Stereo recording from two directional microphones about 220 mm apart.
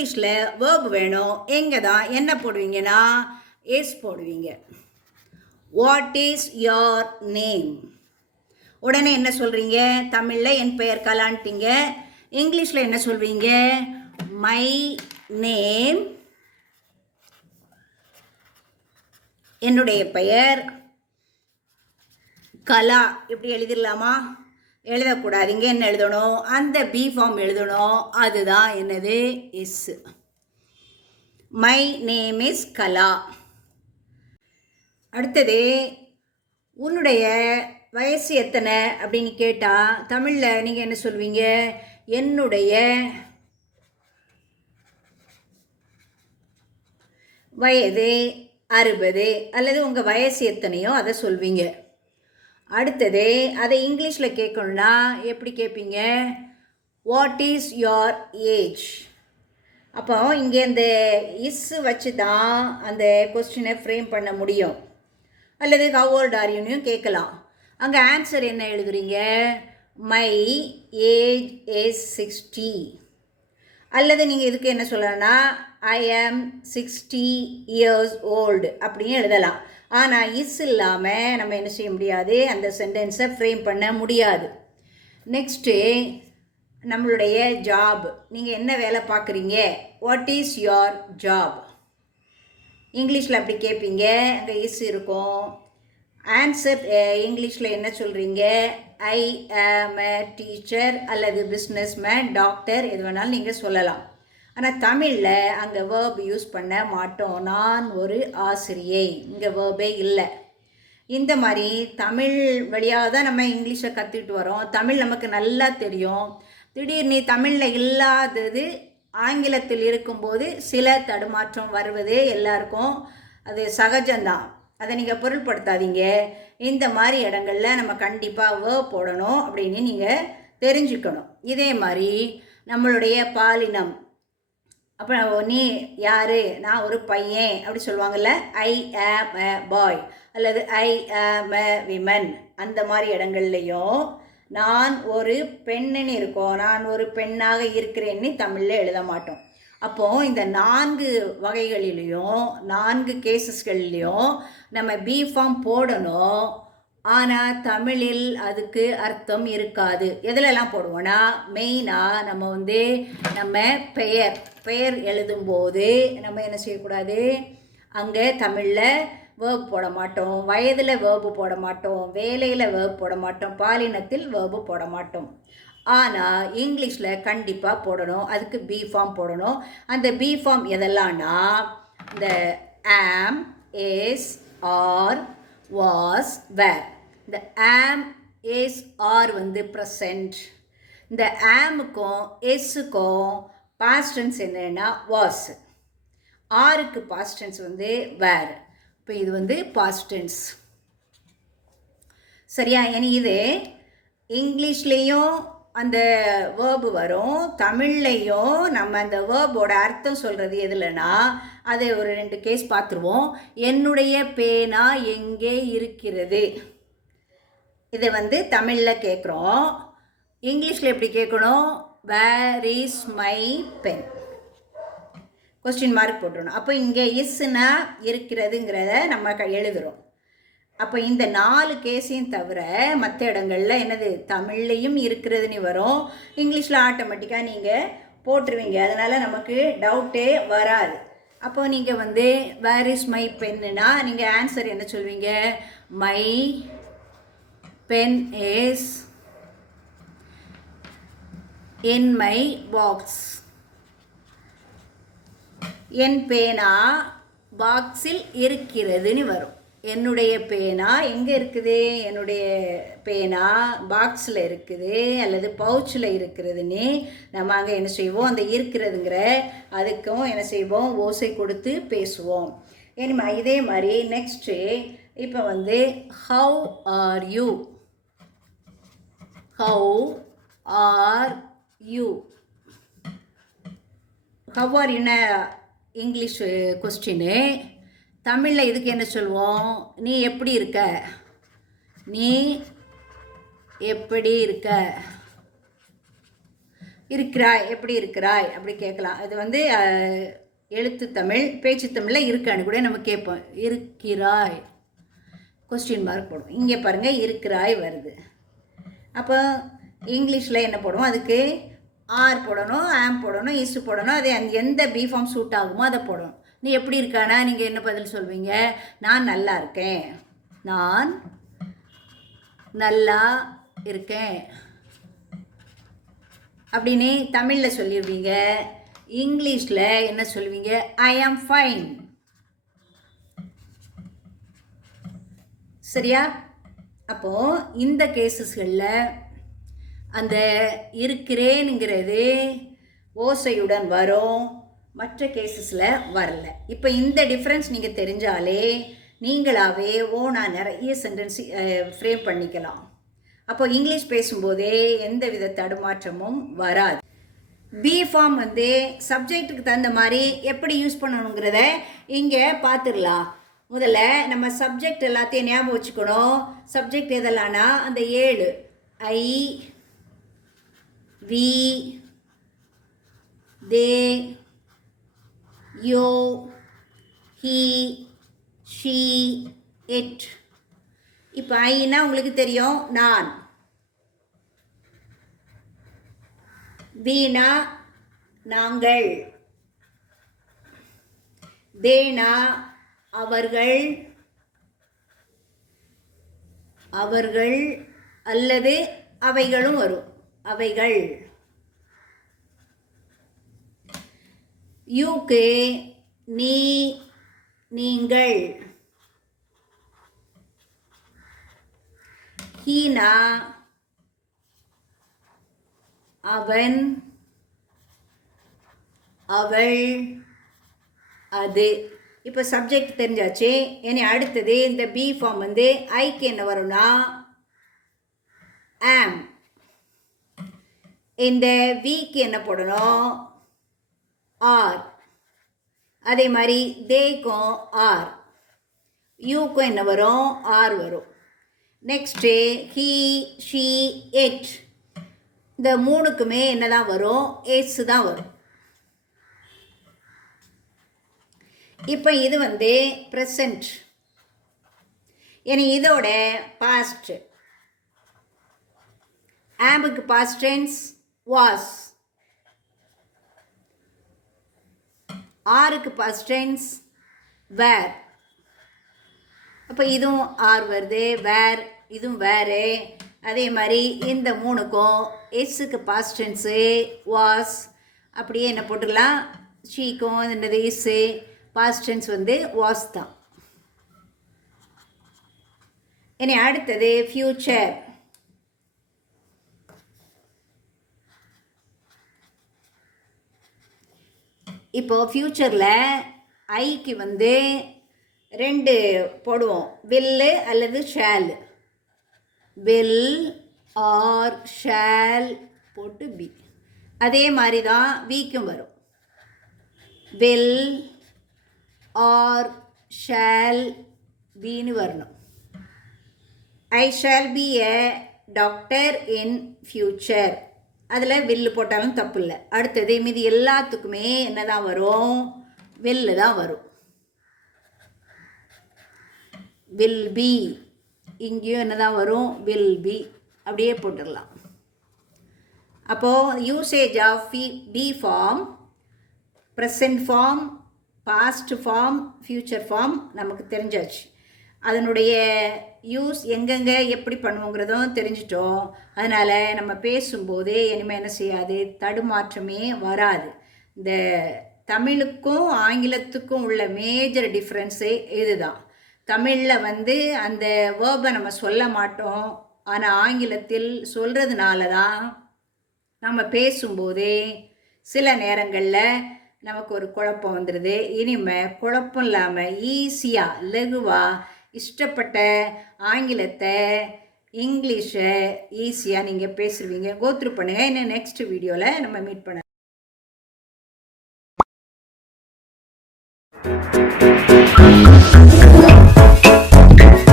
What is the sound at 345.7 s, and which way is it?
A woman's voice, 50° right (ahead or behind).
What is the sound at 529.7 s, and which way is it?
Speech, 40° right (ahead or behind).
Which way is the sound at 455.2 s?
35° right (ahead or behind).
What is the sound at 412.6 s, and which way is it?
A woman's voice, 40° right (ahead or behind).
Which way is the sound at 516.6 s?
40° right (ahead or behind).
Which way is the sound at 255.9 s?
55° right (ahead or behind).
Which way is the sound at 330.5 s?
50° right (ahead or behind).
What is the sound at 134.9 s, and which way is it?
A woman's voice, 45° right (ahead or behind).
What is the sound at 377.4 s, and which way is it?
Speech, 40° right (ahead or behind).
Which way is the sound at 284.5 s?
50° right (ahead or behind).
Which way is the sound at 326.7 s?
50° right (ahead or behind).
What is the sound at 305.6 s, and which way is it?
A woman's voice, 45° right (ahead or behind).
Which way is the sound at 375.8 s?
35° right (ahead or behind).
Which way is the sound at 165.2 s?
45° right (ahead or behind).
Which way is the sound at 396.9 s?
40° right (ahead or behind).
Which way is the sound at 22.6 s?
50° right (ahead or behind).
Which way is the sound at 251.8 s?
55° right (ahead or behind).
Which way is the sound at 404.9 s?
35° right (ahead or behind).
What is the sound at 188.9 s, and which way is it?
Speech, 45° right (ahead or behind).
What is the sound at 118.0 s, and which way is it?
A woman's voice, 50° right (ahead or behind).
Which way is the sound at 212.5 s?
50° right (ahead or behind).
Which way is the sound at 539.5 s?
40° right (ahead or behind).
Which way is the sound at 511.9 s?
35° right (ahead or behind).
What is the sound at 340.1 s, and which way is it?
A woman's voice, 55° right (ahead or behind).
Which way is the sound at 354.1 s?
50° right (ahead or behind).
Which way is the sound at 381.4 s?
40° right (ahead or behind).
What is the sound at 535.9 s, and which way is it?
Speech, 40° right (ahead or behind).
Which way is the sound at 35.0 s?
50° right (ahead or behind).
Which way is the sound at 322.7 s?
50° right (ahead or behind).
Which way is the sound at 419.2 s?
40° right (ahead or behind).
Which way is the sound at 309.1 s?
50° right (ahead or behind).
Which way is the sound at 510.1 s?
35° right (ahead or behind).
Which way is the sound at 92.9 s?
45° right (ahead or behind).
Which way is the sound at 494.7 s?
35° right (ahead or behind).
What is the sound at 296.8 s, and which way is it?
A woman's voice, 50° right (ahead or behind).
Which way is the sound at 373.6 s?
35° right (ahead or behind).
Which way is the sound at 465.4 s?
40° right (ahead or behind).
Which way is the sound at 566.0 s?
40° right (ahead or behind).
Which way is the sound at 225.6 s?
50° right (ahead or behind).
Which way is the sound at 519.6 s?
35° right (ahead or behind).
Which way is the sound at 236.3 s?
50° right (ahead or behind).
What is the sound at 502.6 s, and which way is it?
Speech, 35° right (ahead or behind).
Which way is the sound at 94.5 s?
45° right (ahead or behind).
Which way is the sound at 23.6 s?
50° right (ahead or behind).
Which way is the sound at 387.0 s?
35° right (ahead or behind).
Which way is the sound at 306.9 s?
50° right (ahead or behind).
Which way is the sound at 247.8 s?
50° right (ahead or behind).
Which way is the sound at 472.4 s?
40° right (ahead or behind).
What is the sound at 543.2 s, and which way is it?
Speech, 40° right (ahead or behind).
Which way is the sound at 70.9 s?
45° right (ahead or behind).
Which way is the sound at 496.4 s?
40° right (ahead or behind).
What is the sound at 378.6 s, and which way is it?
Speech, 35° right (ahead or behind).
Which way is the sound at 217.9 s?
50° right (ahead or behind).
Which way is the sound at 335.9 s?
50° right (ahead or behind).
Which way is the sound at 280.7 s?
50° right (ahead or behind).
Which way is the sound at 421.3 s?
40° right (ahead or behind).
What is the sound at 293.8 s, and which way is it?
A woman's voice, 50° right (ahead or behind).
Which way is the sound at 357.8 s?
35° right (ahead or behind).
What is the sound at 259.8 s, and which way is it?
A woman's voice, 55° right (ahead or behind).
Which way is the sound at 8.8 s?
45° right (ahead or behind).